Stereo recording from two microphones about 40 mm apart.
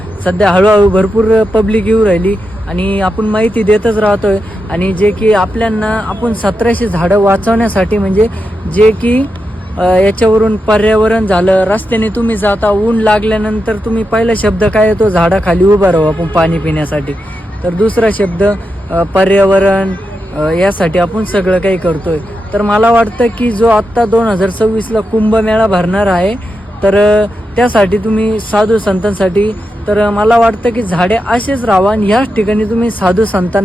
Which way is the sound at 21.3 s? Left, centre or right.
Left.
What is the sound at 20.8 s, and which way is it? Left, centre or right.
Speech, centre.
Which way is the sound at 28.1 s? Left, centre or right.
Left.